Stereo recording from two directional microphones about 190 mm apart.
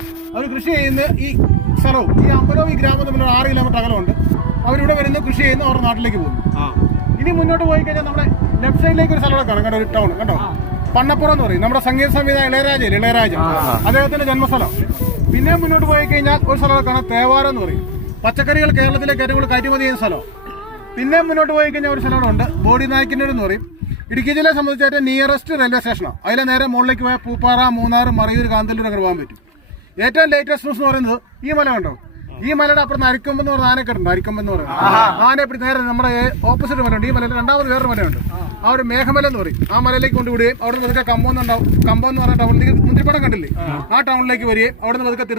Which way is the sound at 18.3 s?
55° right (ahead or behind).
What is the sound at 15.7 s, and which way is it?
Speech, 45° right (ahead or behind).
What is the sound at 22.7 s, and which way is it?
Speech, 65° right (ahead or behind).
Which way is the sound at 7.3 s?
40° right (ahead or behind).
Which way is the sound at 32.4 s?
60° right (ahead or behind).